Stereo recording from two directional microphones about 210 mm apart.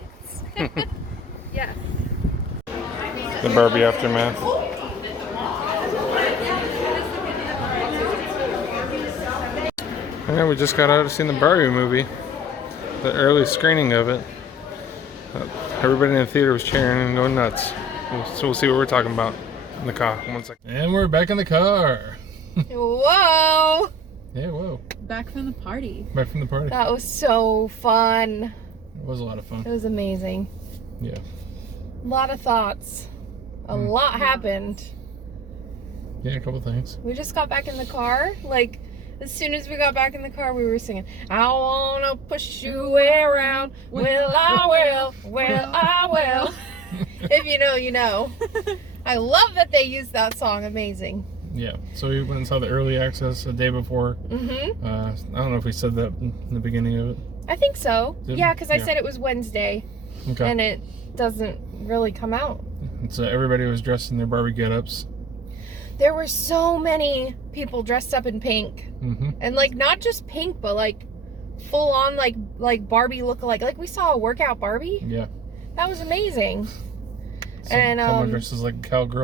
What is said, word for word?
Yes. The Barbie aftermath. Yeah, we just got out of seeing the Barbie movie. The early screening of it. Everybody in the theater was cheering and going nuts. So we'll see what we're talking about in the car. One second. And we're back in the car. Whoa! Yeah, whoa. Back from the party. Back from the party. That was so fun. It was a lot of fun. It was amazing. Yeah. A lot of thoughts. A mm. lot happened. Yeah, a couple things. We just got back in the car. Like, as soon as we got back in the car, we were singing, I wanna push you around. Well, I will. Well, I will. If you know, you know. I love that they used that song. Amazing. Yeah, so we went and saw the early access the day before. Mm-hmm. Uh, I don't know if we said that in the beginning of it. I think so. Did yeah, because I yeah. said it was Wednesday. Okay. And it doesn't really come out. And so everybody was dressed in their Barbie get-ups. There were so many people dressed up in pink. Mm-hmm. And, like, not just pink, but, like, full-on, like, like Barbie look-alike. Like, we saw a workout Barbie. Yeah. That was amazing. Some, and um, someone dressed as, like, a cowgirl.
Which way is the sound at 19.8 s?
5° left (ahead or behind).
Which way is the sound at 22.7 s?
15° left (ahead or behind).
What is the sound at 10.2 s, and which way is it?
Speech, 15° left (ahead or behind).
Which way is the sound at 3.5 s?
Centre (ahead or behind).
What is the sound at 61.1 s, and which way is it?
Speech, 10° left (ahead or behind).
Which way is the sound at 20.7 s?
15° right (ahead or behind).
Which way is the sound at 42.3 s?
10° left (ahead or behind).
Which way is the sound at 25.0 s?
Centre (ahead or behind).